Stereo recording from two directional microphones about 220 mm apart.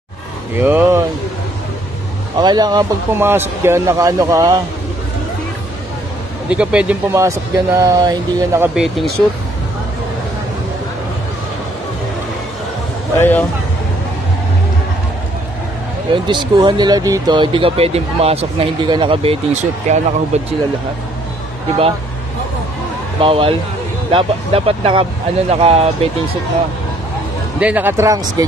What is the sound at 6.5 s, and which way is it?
A man's voice, 5° right (ahead or behind).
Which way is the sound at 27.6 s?
10° right (ahead or behind).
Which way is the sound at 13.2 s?
10° left (ahead or behind).